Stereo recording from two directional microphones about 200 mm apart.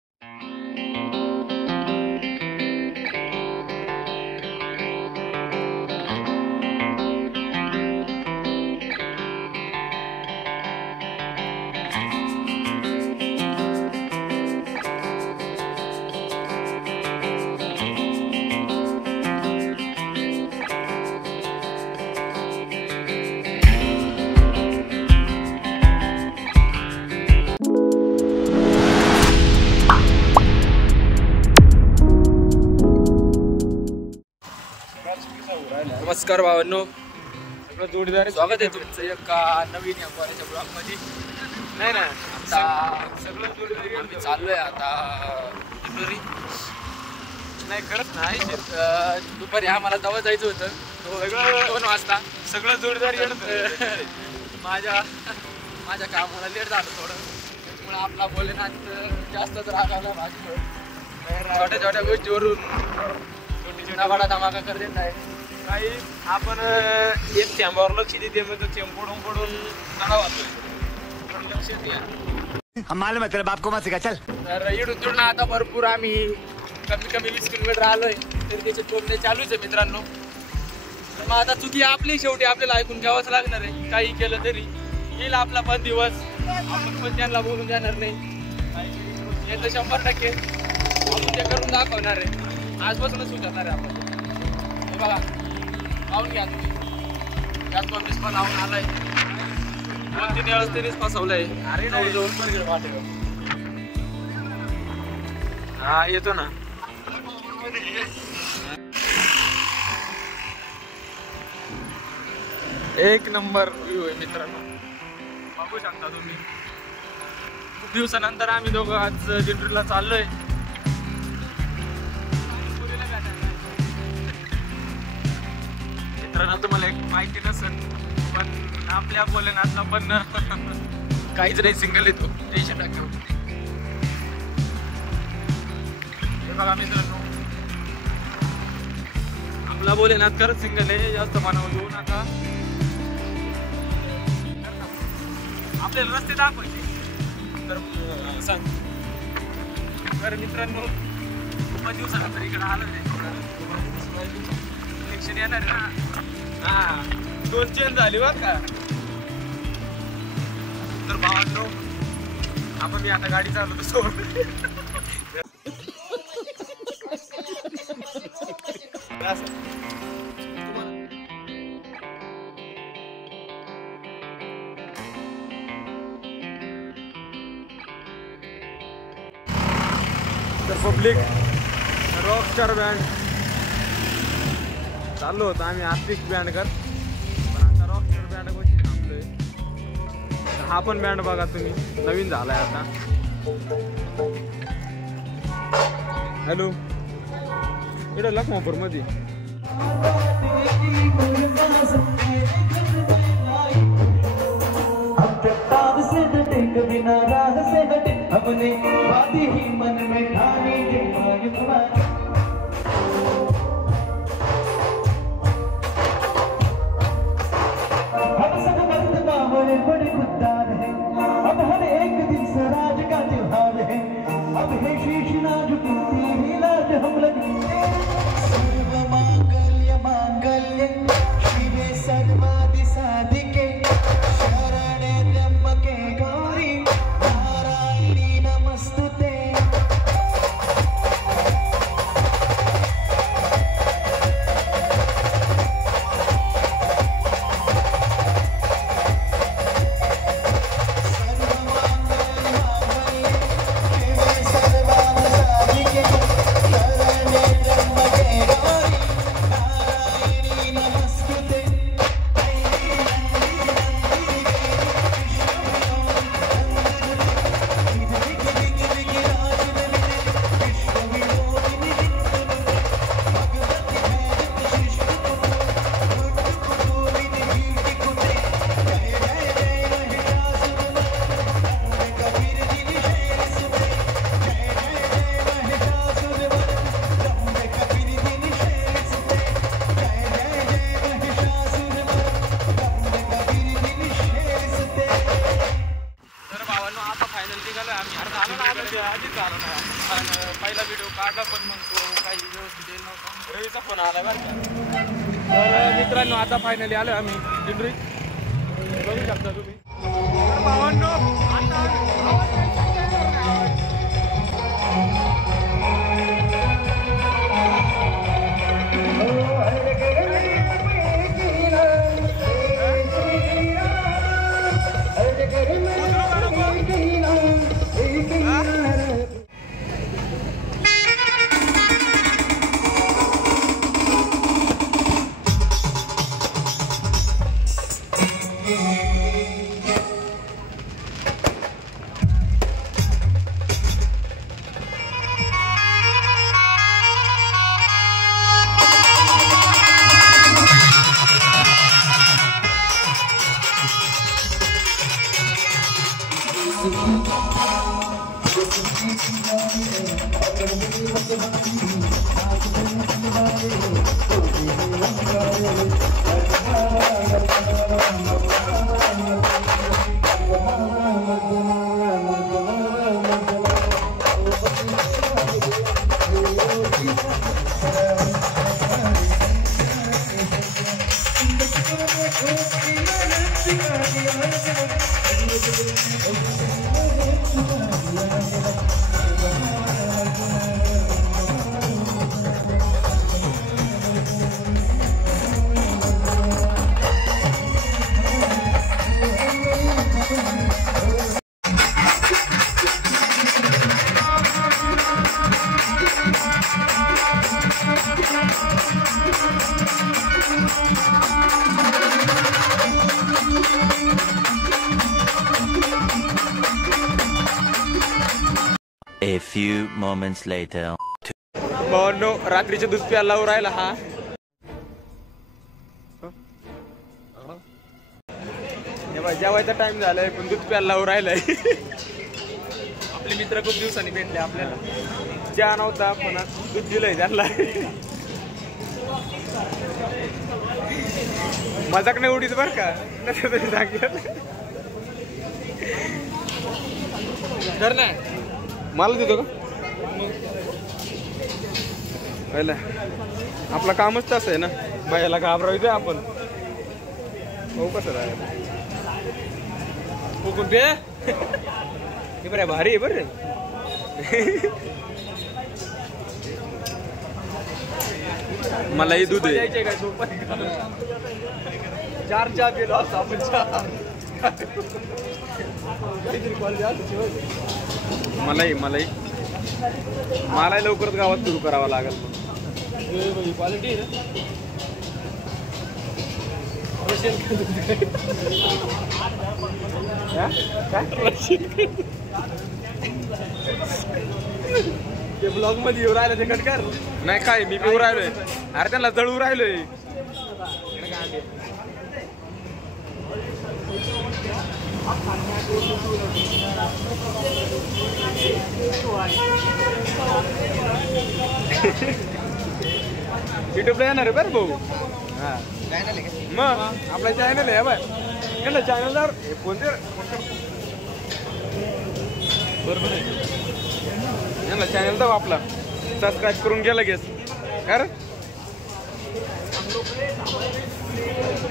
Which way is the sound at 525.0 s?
5° right (ahead or behind).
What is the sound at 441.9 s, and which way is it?
A man's voice, centre (ahead or behind).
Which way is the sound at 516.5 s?
5° left (ahead or behind).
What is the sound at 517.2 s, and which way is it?
Speech, 15° left (ahead or behind).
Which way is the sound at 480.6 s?
10° right (ahead or behind).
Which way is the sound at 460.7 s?
30° right (ahead or behind).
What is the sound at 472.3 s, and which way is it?
Speech, 20° right (ahead or behind).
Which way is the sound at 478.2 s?
5° right (ahead or behind).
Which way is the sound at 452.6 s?
10° right (ahead or behind).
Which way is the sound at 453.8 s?
5° right (ahead or behind).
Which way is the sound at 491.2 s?
30° right (ahead or behind).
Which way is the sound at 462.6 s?
15° right (ahead or behind).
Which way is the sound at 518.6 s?
10° right (ahead or behind).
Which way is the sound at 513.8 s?
Centre (ahead or behind).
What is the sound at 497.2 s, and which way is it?
Speech, centre (ahead or behind).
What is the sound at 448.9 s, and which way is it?
A man's voice, 20° right (ahead or behind).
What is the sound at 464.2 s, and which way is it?
Speech, centre (ahead or behind).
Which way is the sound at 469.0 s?
Centre (ahead or behind).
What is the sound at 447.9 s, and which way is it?
Speech, 35° right (ahead or behind).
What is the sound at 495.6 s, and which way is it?
A man's voice, 15° right (ahead or behind).